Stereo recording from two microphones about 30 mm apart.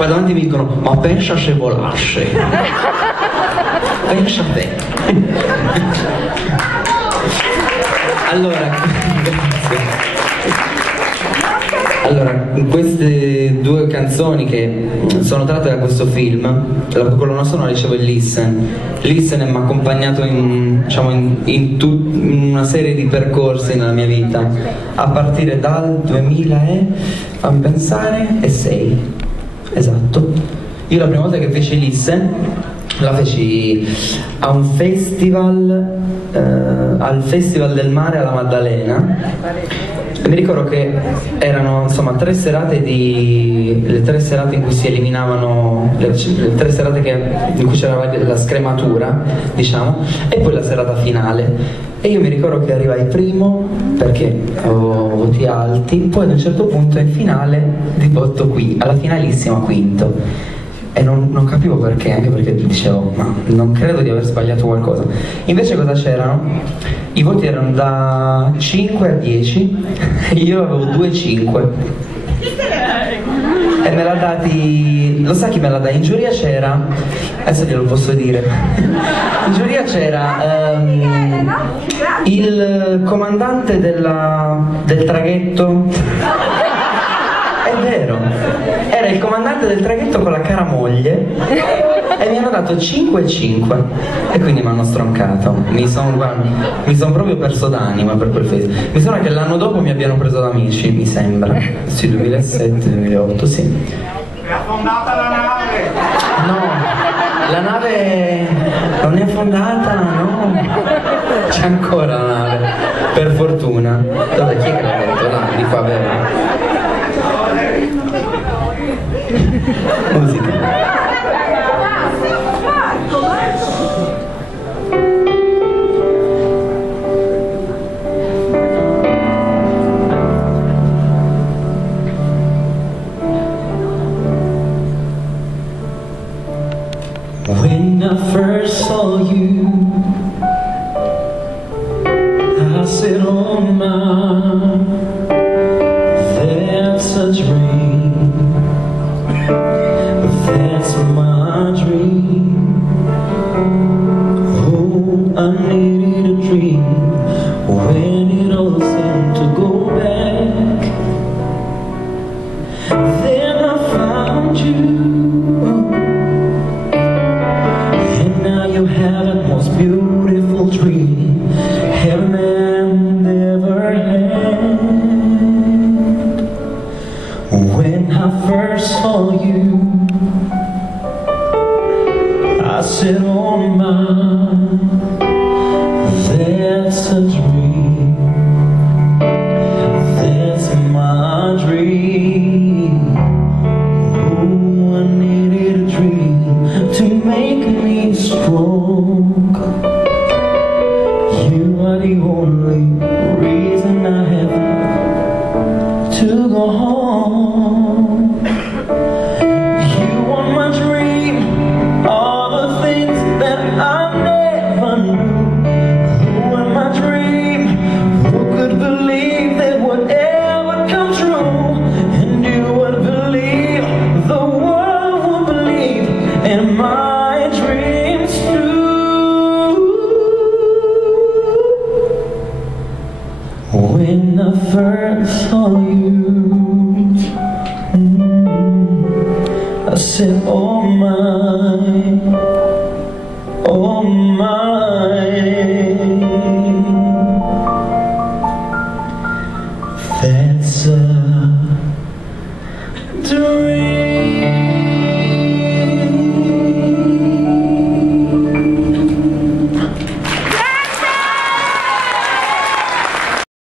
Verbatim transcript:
Poi davanti mi dicono, ma pensa se volasse. Pensa te. Allora, grazie. Allora, queste due canzoni che sono tratte da questo film, la colonna sonora dicevo è Listen. Listen mi ha accompagnato in, diciamo, in, in, tut, in una serie di percorsi nella mia vita, a partire dal duemila e, fammi pensare, e sei. Esatto. Io la prima volta che feci Listen la feci a un festival, eh, al Festival del Mare alla Maddalena. Mi ricordo che erano insomma tre serate di le tre serate in cui si eliminavano le, le tre serate che, in cui c'era la scrematura, diciamo, e poi la serata finale. E io mi ricordo che arrivai primo perché avevo voti alti, poi ad un certo punto in finale di botto qui, alla finalissima quinto. E non, non capivo perché, anche perché dicevo, ma non credo di aver sbagliato qualcosa. Invece cosa c'erano? I voti erano da cinque a dieci e io avevo due virgola cinque. E me l'ha dati, lo sa chi me l'ha data? In giuria c'era, adesso glielo posso dire, in giuria c'era um, il comandante della, del traghetto. È vero, era il comandante del traghetto con la cara moglie e mi hanno dato cinque virgola cinque e quindi mi hanno stroncato. Mi sono son proprio perso d'anima per quel festival. Mi sembra che l'anno dopo mi abbiano preso da amici, mi sembra. Sì, duemilasette duemilaotto, sì. È affondata la nave! No, la nave non è affondata, no. C'è ancora la nave, per fortuna. Dove, chi è che l'ha detto? Là, di qua, vero? Musica. When I first saw you, I said, oh my, that's a dream, that's my dream. Oh, I needed a dream when it all seemed to go back. Then I found you, and now you have the most beautiful dream every man ever had. When I first saw you, I said, oh my, that's a dream, that's my dream. Oh, I needed a dream to make me strong. You are the only reason I have to go home. You are my dream, all the things that I never knew. Who am my dream? Who could believe that would ever come true? And you would believe, the world would believe in my dreams too. When I first saw you, I said, oh my, oh my, that's a dream.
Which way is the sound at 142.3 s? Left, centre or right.
Left.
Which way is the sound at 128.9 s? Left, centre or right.
Left.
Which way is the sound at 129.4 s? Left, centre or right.
Centre.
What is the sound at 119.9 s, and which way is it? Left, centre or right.
Chatter, left.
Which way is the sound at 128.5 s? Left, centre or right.
Centre.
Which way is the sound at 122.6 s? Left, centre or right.
Centre.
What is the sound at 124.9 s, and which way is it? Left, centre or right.
Music, left.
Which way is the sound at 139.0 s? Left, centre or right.
Left.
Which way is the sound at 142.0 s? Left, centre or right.
Left.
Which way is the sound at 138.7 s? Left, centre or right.
Left.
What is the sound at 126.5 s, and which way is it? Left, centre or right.
Music, centre.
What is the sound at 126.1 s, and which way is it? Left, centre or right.
Music, centre.